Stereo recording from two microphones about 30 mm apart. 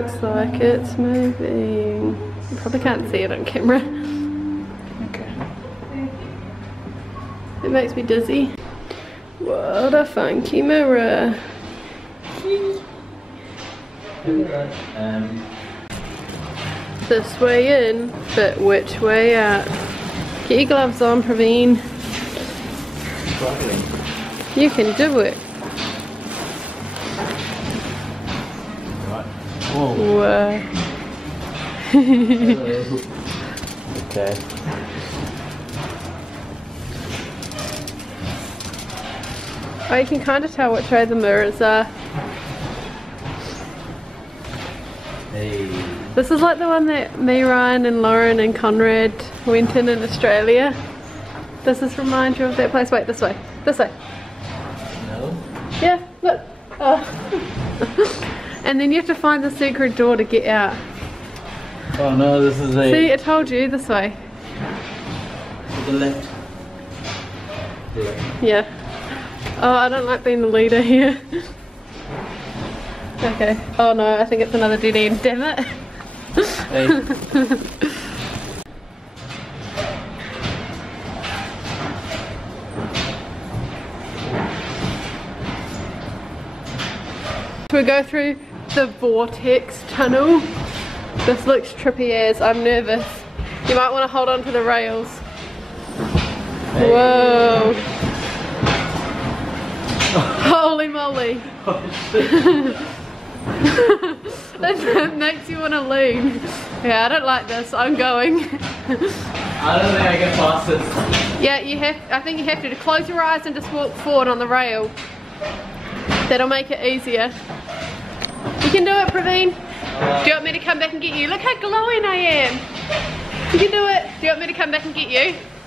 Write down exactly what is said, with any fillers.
Looks like it's moving. You probably can't see it on camera. Okay. It makes me dizzy. What a funky mirror. Um. This way in, but which way out? Get your gloves on, Praveen. You can do it. Right. Whoa. Okay. Oh, you can kind of tell which way the mirrors are. Hey. This is like the one that me, Ryan and Lauren and Conrad went in in Australia. Does this remind you of that place? Wait, this way. This way. No. Yeah, look. Oh. And then you have to find the secret door to get out. Oh no, this is a... See, I told you, this way. To the left. Yeah. Yeah. Oh, I don't like being the leader here. Okay. Oh no, I think it's another dead end, damn it. Hey. So we go through the vortex tunnel. This looks trippy as. I'm nervous. You might want to hold on to the rails. Hey. Whoa. Holy moly. Oh, that makes you want to lean. Yeah, I don't like this. I'm going. I don't think I get past this. Yeah, you have. I think you have to close your eyes and just walk forward on the rail. That'll make it easier. You can do it, Praveen. Uh, do you want me to come back and get you? Look how glowing I am. You can do it. Do you want me to come back and get you?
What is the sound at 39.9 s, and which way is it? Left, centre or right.
Speech, centre.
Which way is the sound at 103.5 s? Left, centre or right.
Centre.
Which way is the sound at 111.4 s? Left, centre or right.
Left.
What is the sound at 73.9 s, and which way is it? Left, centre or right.
Speech, left.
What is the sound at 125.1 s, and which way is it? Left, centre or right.
A woman's voice, centre.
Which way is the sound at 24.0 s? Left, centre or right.
Right.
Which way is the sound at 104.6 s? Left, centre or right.
Centre.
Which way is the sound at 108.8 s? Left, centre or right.
Centre.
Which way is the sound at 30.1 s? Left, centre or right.
Centre.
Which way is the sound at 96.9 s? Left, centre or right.
Centre.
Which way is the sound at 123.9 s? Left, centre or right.
Left.